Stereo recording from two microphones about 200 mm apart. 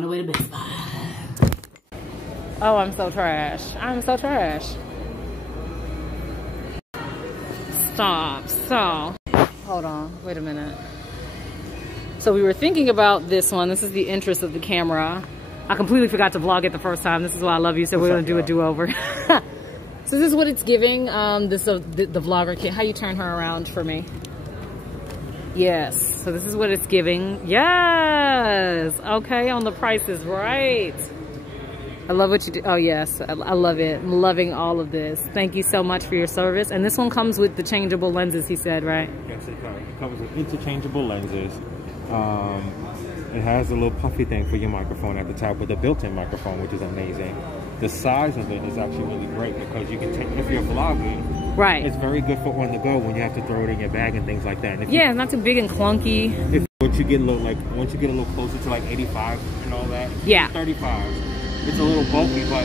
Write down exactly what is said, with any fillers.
On the way to Best Buy. Oh, I'm so trash. I'm so trash. Stop. So, hold on. Wait a minute. So we were thinking about this one. This is the interest of the camera. I completely forgot to vlog it the first time. This is why I love you. So we're going to do a do-over. So this is what it's giving. Um, this uh, the, the vlogger kit. How you turn her around for me? Yes. So this is what it's giving. Yes. Okay. On the Price is Right. I love what you do. Oh yes. I, I love it. I'm loving all of this. Thank you so much for your service. And this one comes with the changeable lenses, he said, right? Yes, it comes. It comes with interchangeable lenses. Um, it has a little puffy thing for your microphone at the top with a built-in microphone, which is amazing. The size of it is actually really great because you can take, if you're vlogging, right, it's very good for on the go when you have to throw it in your bag and things like that. And if yeah, you, it's not too big and clunky. If once you get a little like once you get a little closer to like eighty-five and all that, yeah, thirty-five, it's a little bulky, but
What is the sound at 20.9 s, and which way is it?
Speech, 20° left (ahead or behind).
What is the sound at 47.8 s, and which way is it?
Speech, 35° left (ahead or behind).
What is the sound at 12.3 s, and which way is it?
A woman's voice, 5° left (ahead or behind).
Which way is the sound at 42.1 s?
40° left (ahead or behind).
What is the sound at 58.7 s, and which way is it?
Speech, 10° left (ahead or behind).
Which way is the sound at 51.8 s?
40° left (ahead or behind).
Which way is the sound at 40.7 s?
20° left (ahead or behind).